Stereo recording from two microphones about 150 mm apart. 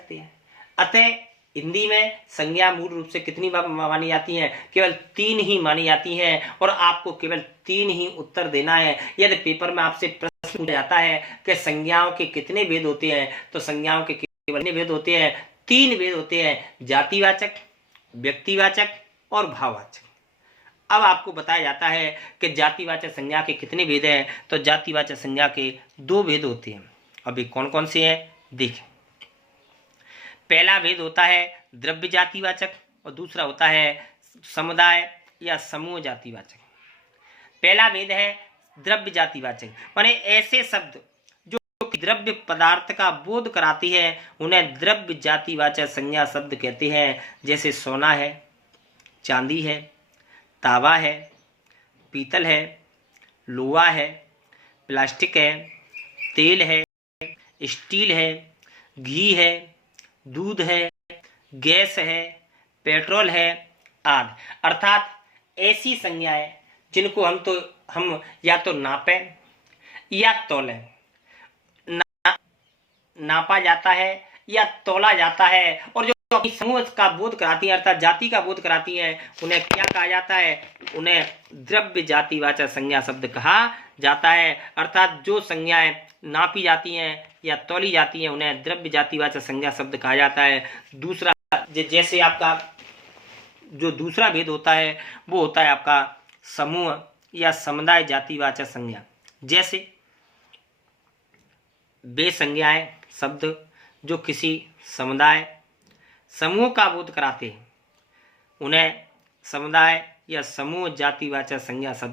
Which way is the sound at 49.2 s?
15° left (ahead or behind).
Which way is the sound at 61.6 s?
5° left (ahead or behind).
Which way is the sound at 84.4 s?
5° left (ahead or behind).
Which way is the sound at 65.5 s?
20° left (ahead or behind).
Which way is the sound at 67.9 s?
20° left (ahead or behind).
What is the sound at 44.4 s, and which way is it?
Speech, 15° left (ahead or behind).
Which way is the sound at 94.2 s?
Centre (ahead or behind).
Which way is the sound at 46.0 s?
20° left (ahead or behind).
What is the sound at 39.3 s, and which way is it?
Speech, 15° left (ahead or behind).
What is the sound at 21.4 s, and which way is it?
Speech, 20° left (ahead or behind).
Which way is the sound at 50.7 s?
20° left (ahead or behind).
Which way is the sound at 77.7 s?
20° left (ahead or behind).